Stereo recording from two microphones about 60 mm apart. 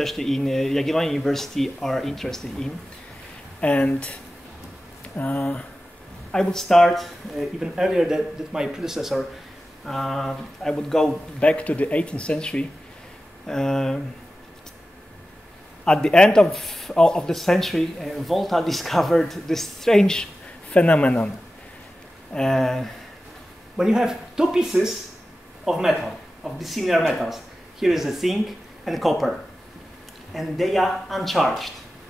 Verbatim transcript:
especially in uh, Jagiellonian University, are interested in. And uh, I would start uh, even earlier than, than my predecessor. Uh, I would go back to the eighteenth century. Uh, at the end of, of the century, uh, Volta discovered this strange phenomenon. Uh, when you have two pieces of metal, of the similar metals, here is the zinc and copper, and they are uncharged.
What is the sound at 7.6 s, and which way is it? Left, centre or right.
Speech, centre.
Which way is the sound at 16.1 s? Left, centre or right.
Centre.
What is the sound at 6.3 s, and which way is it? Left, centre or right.
Speech, centre.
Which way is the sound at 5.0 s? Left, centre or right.
Left.